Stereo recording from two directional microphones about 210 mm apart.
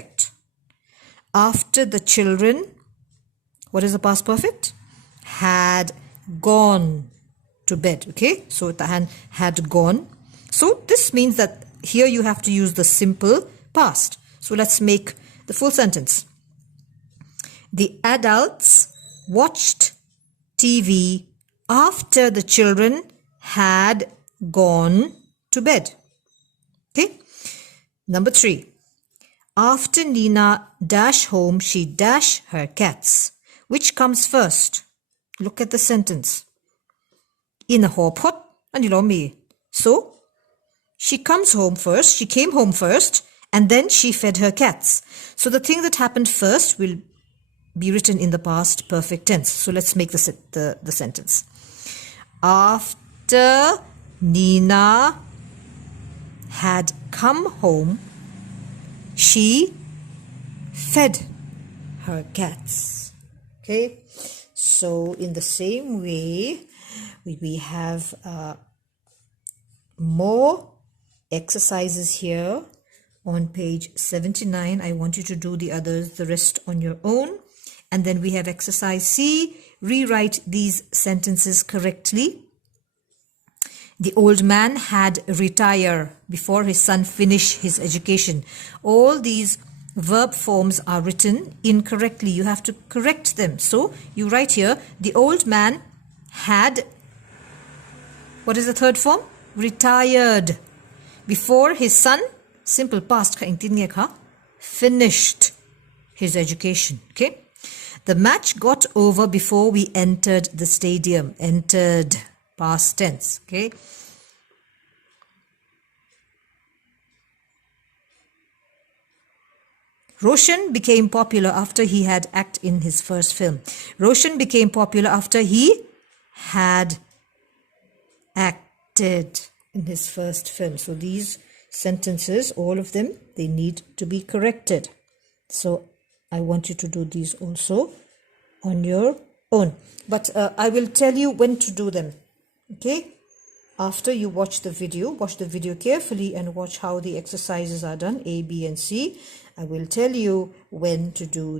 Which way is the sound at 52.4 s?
50° right (ahead or behind).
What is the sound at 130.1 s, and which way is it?
Speech, 35° right (ahead or behind).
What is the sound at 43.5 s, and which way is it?
Speech, 50° right (ahead or behind).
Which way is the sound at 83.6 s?
55° right (ahead or behind).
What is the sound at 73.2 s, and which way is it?
A woman's voice, 45° right (ahead or behind).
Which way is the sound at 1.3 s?
50° right (ahead or behind).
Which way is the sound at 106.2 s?
55° right (ahead or behind).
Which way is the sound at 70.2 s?
20° right (ahead or behind).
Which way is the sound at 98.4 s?
55° right (ahead or behind).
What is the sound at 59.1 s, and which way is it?
Speech, 45° right (ahead or behind).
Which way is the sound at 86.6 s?
55° right (ahead or behind).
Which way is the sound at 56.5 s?
55° right (ahead or behind).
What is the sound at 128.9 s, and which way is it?
Speech, 55° right (ahead or behind).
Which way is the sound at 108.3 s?
55° right (ahead or behind).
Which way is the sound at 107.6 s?
55° right (ahead or behind).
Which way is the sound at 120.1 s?
55° right (ahead or behind).